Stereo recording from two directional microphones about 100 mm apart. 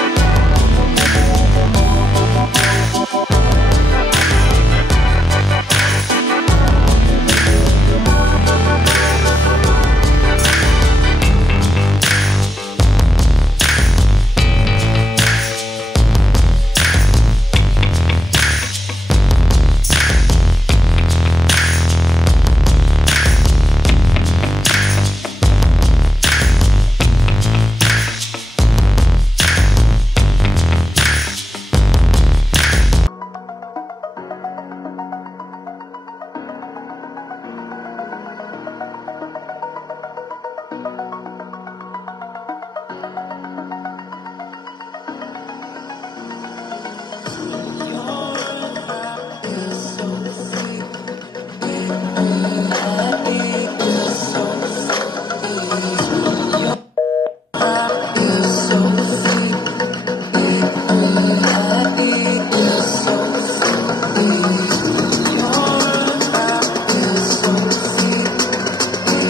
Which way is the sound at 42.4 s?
45° left (ahead or behind).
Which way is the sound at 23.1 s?
Centre (ahead or behind).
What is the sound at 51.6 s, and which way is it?
Music, 45° left (ahead or behind).